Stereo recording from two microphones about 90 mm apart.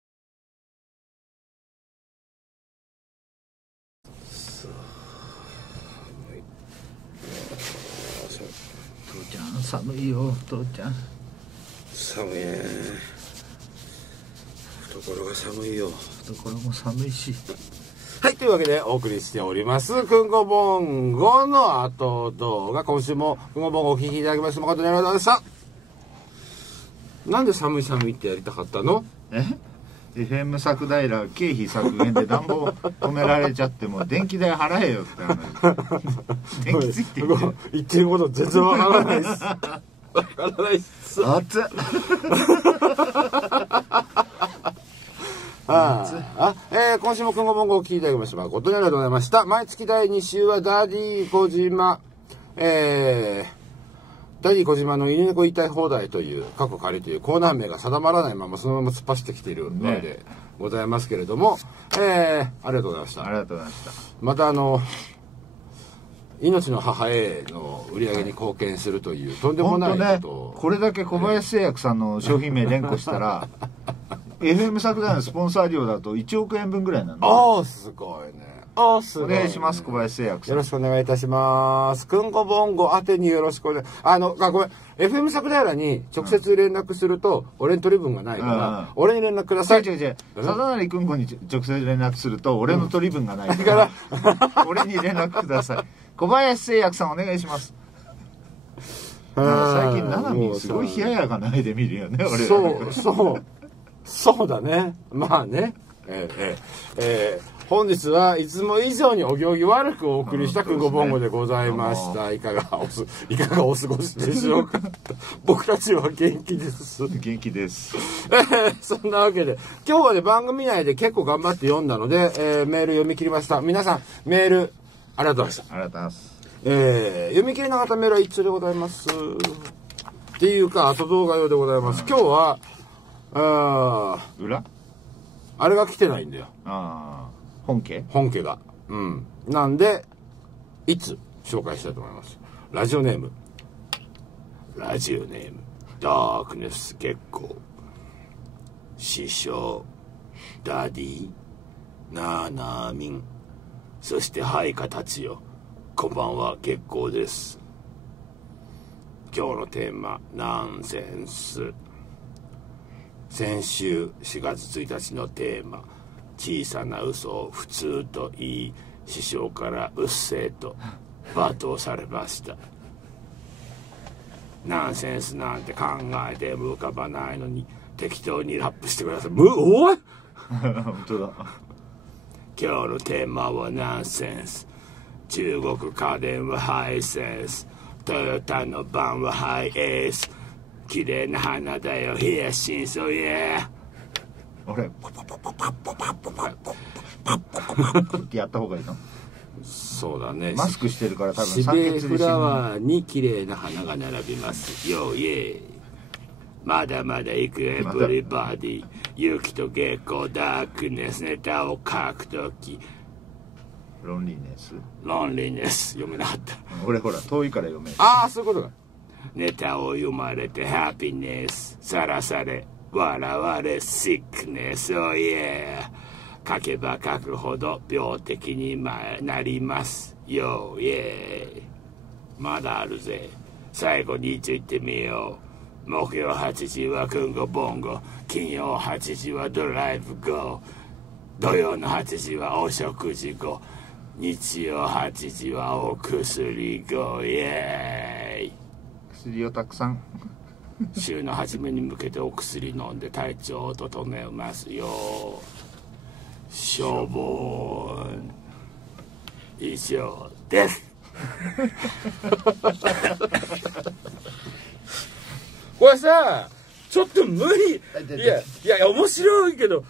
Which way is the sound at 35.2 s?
35° right (ahead or behind).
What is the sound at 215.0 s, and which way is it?
Speech, 30° right (ahead or behind).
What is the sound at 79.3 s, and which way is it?
A man's voice, 5° right (ahead or behind).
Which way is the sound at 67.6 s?
30° right (ahead or behind).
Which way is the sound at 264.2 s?
60° right (ahead or behind).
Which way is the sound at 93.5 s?
30° right (ahead or behind).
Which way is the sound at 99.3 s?
40° right (ahead or behind).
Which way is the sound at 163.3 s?
35° right (ahead or behind).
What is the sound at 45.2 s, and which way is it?
Speech, 35° right (ahead or behind).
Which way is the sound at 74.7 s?
5° right (ahead or behind).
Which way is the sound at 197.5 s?
35° right (ahead or behind).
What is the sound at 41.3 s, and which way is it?
A man's voice, 5° right (ahead or behind).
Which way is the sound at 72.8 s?
25° right (ahead or behind).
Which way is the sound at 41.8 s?
25° right (ahead or behind).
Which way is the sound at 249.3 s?
5° right (ahead or behind).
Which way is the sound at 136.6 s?
5° right (ahead or behind).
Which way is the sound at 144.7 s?
35° right (ahead or behind).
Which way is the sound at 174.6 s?
35° right (ahead or behind).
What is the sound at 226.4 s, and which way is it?
Speech, 35° right (ahead or behind).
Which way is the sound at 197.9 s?
35° right (ahead or behind).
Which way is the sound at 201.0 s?
10° right (ahead or behind).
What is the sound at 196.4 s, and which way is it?
Music, 35° right (ahead or behind).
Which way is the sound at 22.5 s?
35° right (ahead or behind).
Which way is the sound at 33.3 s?
10° right (ahead or behind).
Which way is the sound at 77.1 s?
30° right (ahead or behind).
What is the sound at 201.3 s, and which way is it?
Speech, 35° right (ahead or behind).